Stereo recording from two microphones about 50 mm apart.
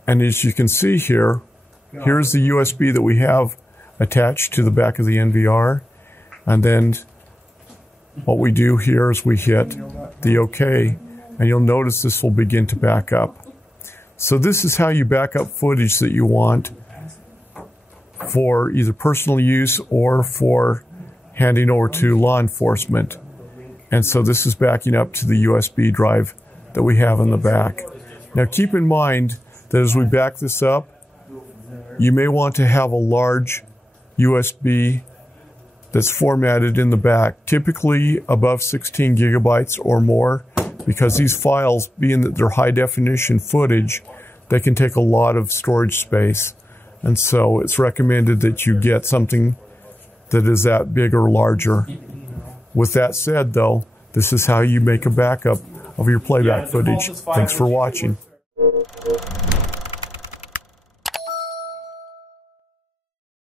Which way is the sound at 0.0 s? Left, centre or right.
Left.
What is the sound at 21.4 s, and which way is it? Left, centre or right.
Speech, left.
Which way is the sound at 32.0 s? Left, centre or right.
Left.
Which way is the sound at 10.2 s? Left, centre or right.
Left.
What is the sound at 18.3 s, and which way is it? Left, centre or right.
Speech, left.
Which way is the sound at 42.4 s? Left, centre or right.
Left.